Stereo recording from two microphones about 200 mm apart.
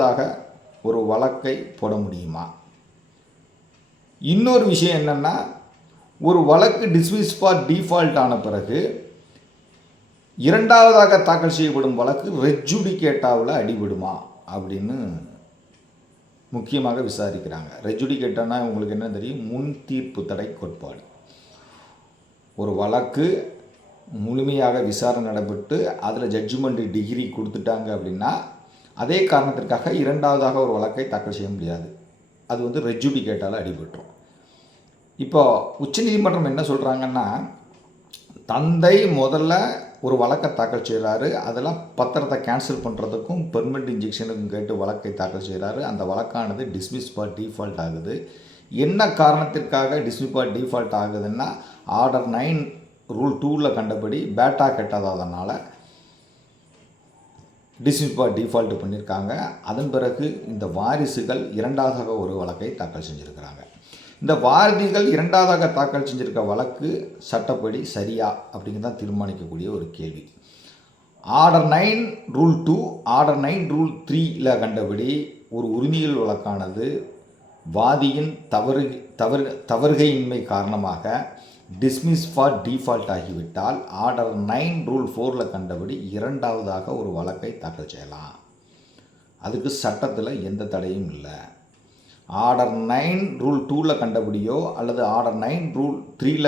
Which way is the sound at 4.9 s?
Centre (ahead or behind).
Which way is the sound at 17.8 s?
20° right (ahead or behind).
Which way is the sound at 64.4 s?
20° right (ahead or behind).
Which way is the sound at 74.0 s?
20° right (ahead or behind).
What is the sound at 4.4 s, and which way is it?
Speech, 20° right (ahead or behind).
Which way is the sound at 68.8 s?
Centre (ahead or behind).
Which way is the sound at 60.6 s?
Centre (ahead or behind).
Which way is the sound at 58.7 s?
20° right (ahead or behind).